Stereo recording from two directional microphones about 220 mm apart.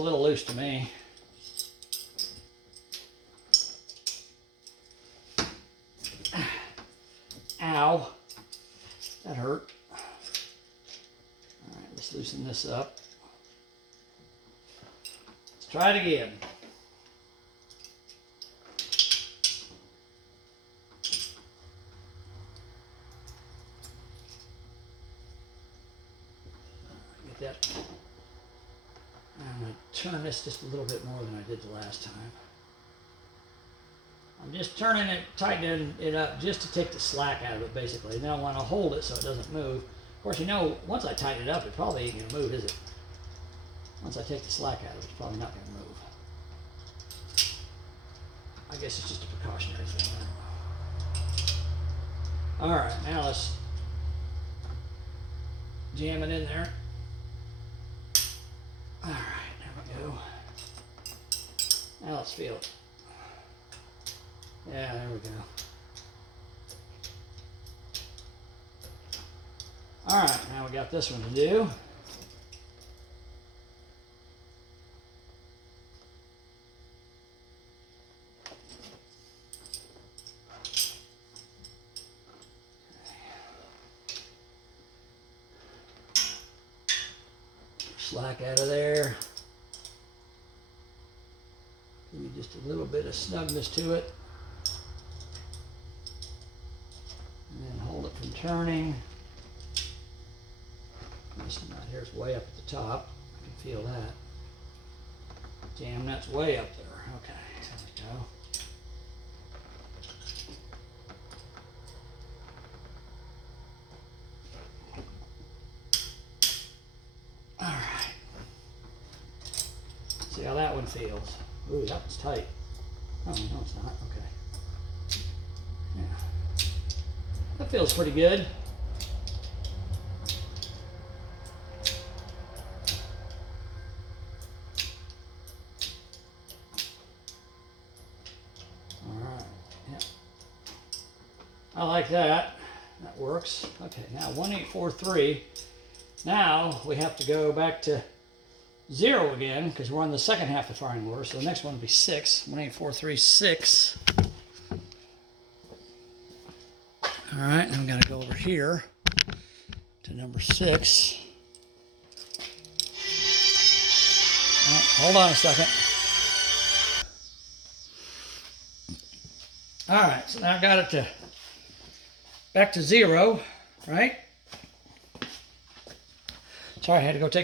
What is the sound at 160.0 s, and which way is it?
Speech, 35° right (ahead or behind).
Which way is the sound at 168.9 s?
20° left (ahead or behind).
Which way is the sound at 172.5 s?
50° left (ahead or behind).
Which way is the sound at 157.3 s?
55° right (ahead or behind).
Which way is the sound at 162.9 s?
15° right (ahead or behind).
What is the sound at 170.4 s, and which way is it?
Speech, 45° left (ahead or behind).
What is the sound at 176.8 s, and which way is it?
Speech, 35° right (ahead or behind).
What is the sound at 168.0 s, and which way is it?
Owl, 5° left (ahead or behind).